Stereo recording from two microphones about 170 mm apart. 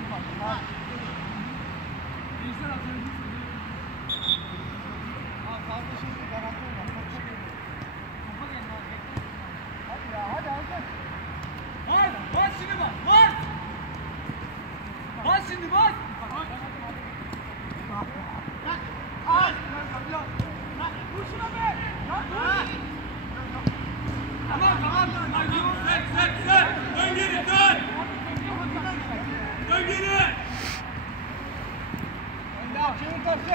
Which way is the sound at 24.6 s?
60° left (ahead or behind).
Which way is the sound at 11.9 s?
70° left (ahead or behind).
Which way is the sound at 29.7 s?
70° left (ahead or behind).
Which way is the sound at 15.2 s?
65° left (ahead or behind).